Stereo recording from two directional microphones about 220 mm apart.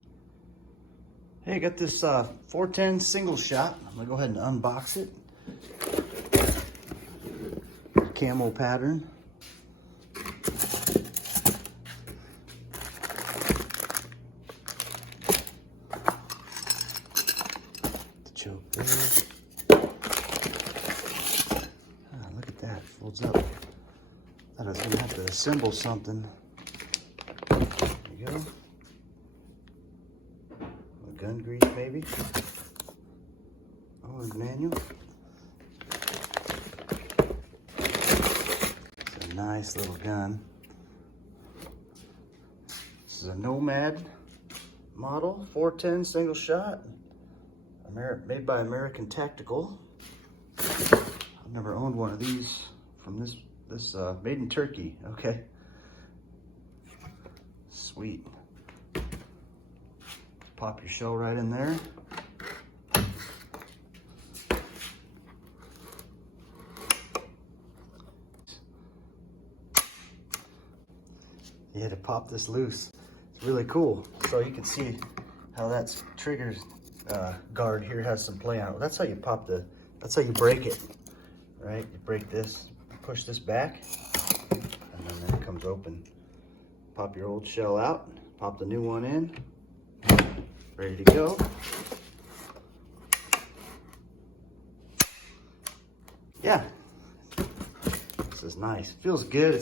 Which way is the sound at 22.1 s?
10° right (ahead or behind).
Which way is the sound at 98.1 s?
10° right (ahead or behind).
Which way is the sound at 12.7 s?
15° right (ahead or behind).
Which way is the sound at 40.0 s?
15° right (ahead or behind).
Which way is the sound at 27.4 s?
25° right (ahead or behind).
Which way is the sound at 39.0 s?
50° right (ahead or behind).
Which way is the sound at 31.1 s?
10° right (ahead or behind).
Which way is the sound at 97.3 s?
10° left (ahead or behind).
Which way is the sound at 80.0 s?
10° right (ahead or behind).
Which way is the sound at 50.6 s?
Centre (ahead or behind).